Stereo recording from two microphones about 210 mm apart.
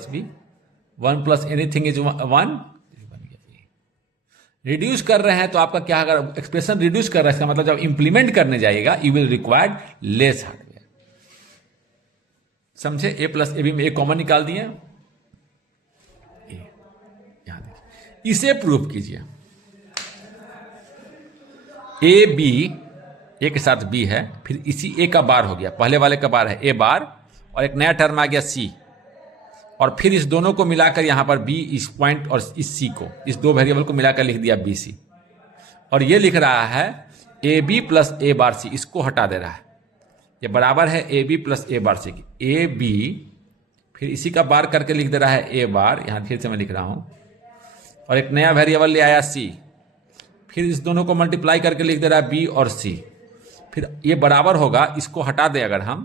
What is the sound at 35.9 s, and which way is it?
A man's voice, 50° right (ahead or behind).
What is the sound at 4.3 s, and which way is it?
A man's voice, 45° right (ahead or behind).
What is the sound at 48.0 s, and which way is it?
A man's voice, 50° right (ahead or behind).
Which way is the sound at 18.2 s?
45° right (ahead or behind).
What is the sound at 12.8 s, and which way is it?
Speech, 55° right (ahead or behind).